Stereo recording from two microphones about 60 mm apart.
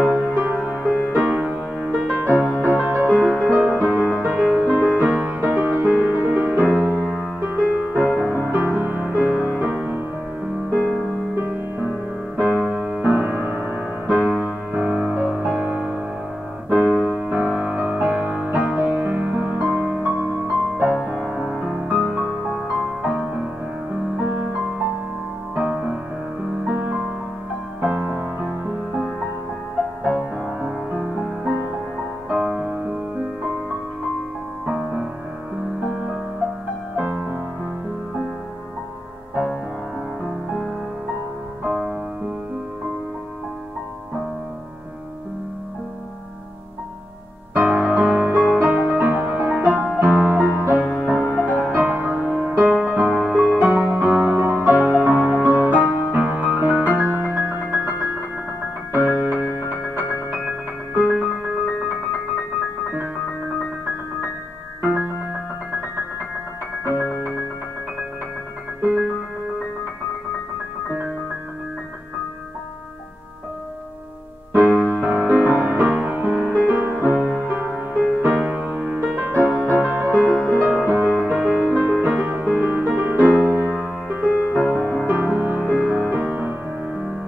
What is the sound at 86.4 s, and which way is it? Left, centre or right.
Music, right.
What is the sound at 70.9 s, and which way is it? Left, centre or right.
Music, right.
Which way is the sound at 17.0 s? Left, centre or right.
Right.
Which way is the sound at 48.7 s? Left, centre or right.
Right.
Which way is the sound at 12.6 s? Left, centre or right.
Right.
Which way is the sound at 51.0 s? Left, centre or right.
Centre.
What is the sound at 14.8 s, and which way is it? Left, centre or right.
Music, centre.